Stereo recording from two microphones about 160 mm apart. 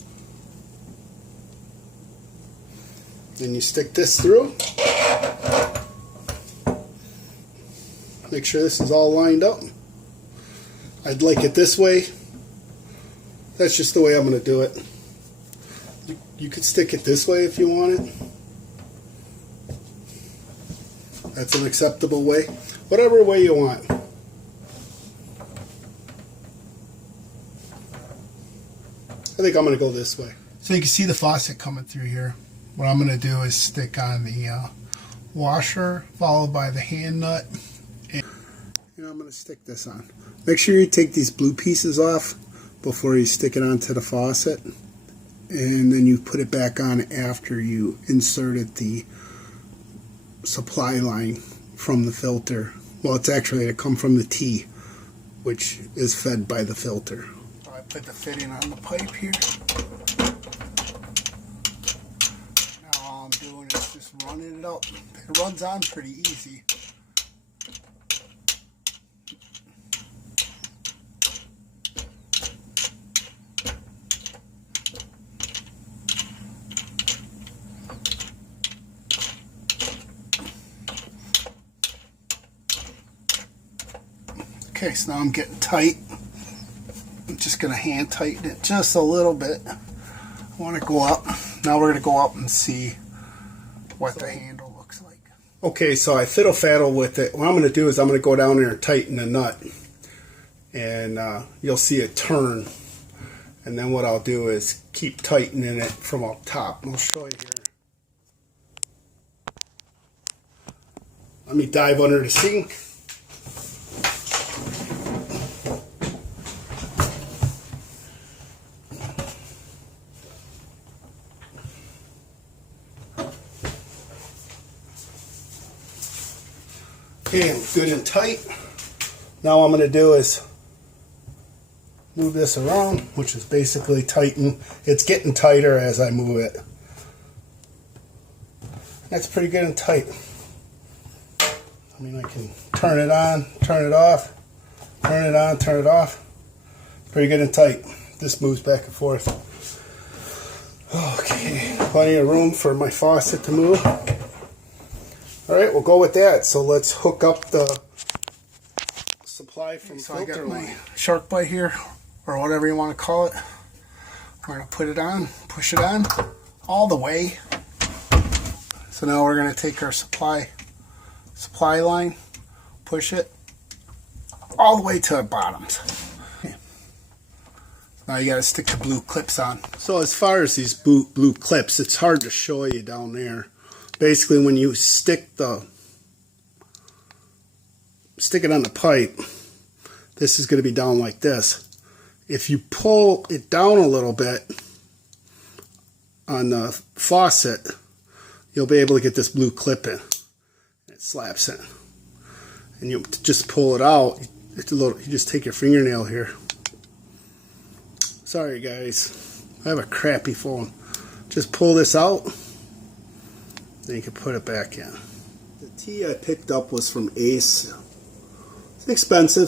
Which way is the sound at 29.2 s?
70° left (ahead or behind).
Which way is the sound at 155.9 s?
20° left (ahead or behind).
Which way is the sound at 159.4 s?
10° left (ahead or behind).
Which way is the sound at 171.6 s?
20° left (ahead or behind).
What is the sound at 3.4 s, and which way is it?
Speech, 90° left.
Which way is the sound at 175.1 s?
5° left (ahead or behind).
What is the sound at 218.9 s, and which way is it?
Speech, 20° left (ahead or behind).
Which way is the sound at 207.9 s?
10° left (ahead or behind).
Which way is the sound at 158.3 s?
35° left (ahead or behind).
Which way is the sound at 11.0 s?
90° left.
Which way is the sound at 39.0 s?
20° left (ahead or behind).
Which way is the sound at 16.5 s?
90° left.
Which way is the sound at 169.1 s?
20° left (ahead or behind).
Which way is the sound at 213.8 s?
10° left (ahead or behind).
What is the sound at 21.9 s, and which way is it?
Speech, 90° left.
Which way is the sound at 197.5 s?
10° left (ahead or behind).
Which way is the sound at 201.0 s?
10° left (ahead or behind).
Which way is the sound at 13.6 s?
90° left.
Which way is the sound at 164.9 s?
25° left (ahead or behind).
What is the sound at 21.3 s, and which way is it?
Speech, 90° left.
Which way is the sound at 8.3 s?
90° left.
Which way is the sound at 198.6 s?
10° left (ahead or behind).